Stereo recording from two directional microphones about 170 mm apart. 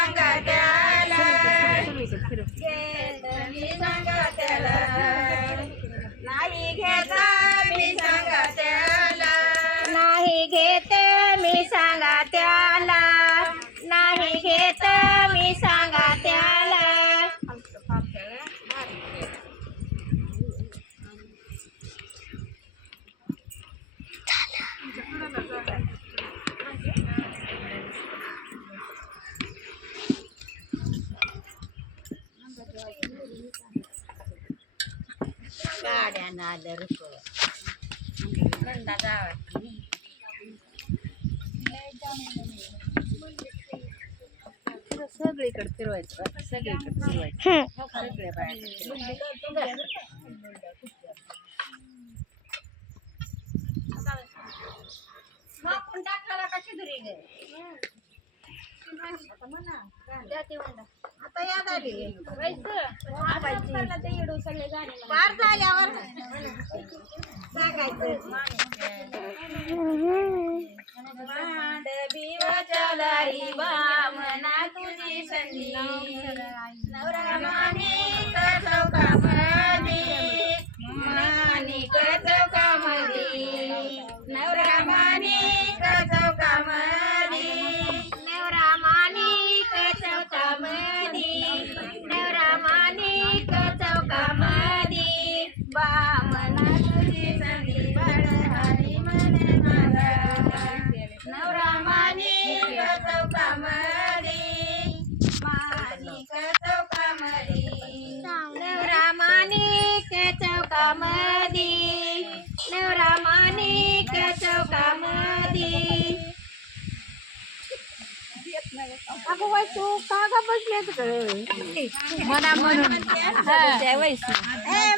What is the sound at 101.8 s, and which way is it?
Child singing, 35° right (ahead or behind).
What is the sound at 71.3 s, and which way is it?
Female singing, 90° right.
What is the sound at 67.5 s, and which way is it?
Speech, 35° right (ahead or behind).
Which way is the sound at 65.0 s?
15° right (ahead or behind).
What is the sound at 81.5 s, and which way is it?
Child singing, 65° right (ahead or behind).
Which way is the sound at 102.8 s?
90° right.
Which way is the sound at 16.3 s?
35° left (ahead or behind).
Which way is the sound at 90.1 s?
25° left (ahead or behind).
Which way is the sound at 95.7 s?
10° right (ahead or behind).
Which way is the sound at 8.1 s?
80° right.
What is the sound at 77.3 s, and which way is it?
Child singing, 90° right.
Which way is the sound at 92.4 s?
40° right (ahead or behind).